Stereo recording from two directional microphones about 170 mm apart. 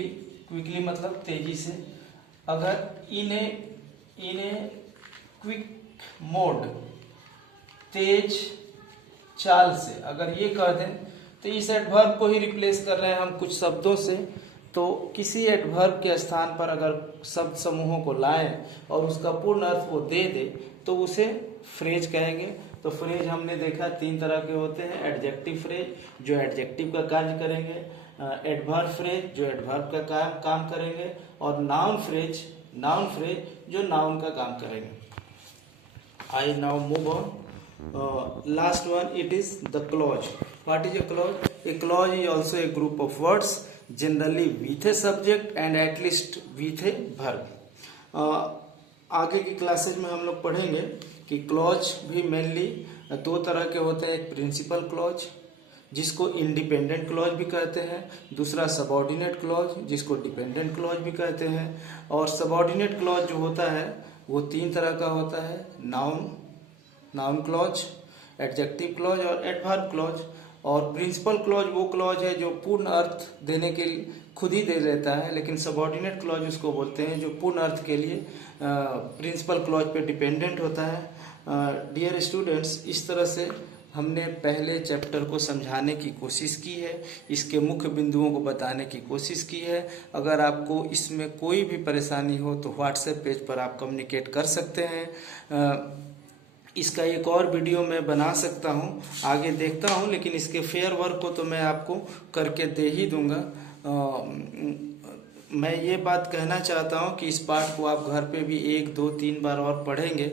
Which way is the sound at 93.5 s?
5° left (ahead or behind).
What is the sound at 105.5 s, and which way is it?
A man's voice, 10° left (ahead or behind).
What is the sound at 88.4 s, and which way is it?
A man's voice, 15° left (ahead or behind).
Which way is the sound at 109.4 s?
5° left (ahead or behind).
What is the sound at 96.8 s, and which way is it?
A man's voice, 10° left (ahead or behind).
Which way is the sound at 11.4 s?
35° left (ahead or behind).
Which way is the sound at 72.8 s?
30° left (ahead or behind).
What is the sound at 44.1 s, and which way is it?
A man's voice, 15° left (ahead or behind).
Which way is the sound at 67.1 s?
25° left (ahead or behind).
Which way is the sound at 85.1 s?
10° left (ahead or behind).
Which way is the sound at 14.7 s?
15° left (ahead or behind).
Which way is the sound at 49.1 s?
20° left (ahead or behind).